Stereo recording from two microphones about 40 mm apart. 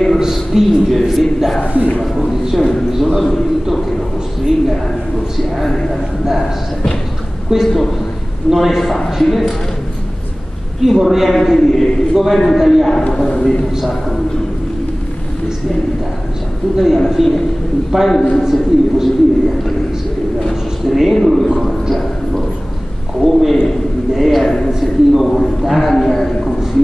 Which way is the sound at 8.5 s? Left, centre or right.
Centre.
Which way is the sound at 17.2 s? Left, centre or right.
Centre.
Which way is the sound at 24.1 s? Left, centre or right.
Centre.